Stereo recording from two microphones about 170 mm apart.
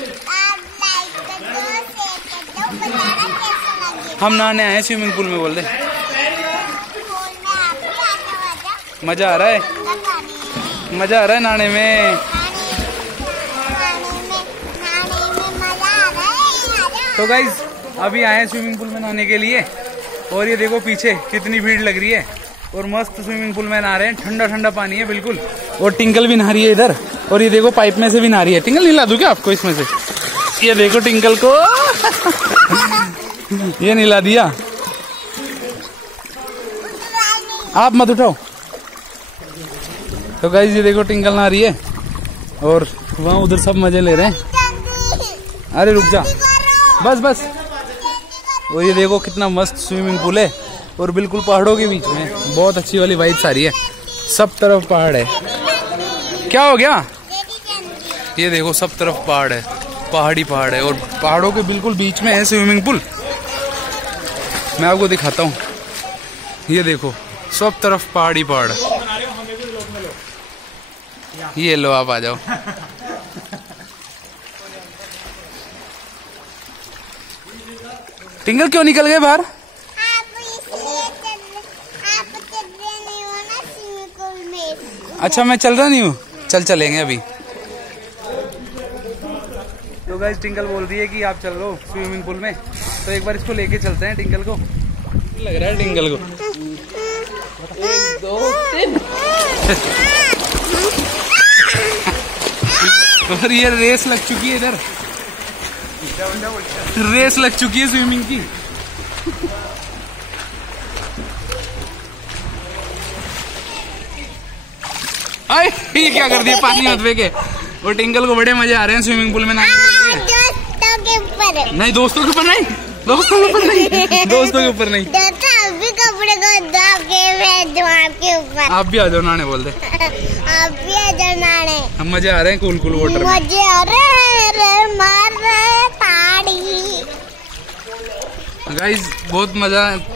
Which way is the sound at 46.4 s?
45° left (ahead or behind).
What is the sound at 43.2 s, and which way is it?
Speech, 35° left (ahead or behind).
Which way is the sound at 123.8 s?
10° right (ahead or behind).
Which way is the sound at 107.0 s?
5° right (ahead or behind).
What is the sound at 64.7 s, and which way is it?
Speech, 20° right (ahead or behind).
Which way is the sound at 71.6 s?
Centre (ahead or behind).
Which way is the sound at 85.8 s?
25° right (ahead or behind).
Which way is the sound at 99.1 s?
40° left (ahead or behind).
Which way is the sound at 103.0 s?
10° right (ahead or behind).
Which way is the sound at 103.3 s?
Centre (ahead or behind).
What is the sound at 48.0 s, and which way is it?
Children playing, 25° left (ahead or behind).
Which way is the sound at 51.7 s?
20° left (ahead or behind).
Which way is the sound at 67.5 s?
5° left (ahead or behind).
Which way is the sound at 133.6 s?
10° right (ahead or behind).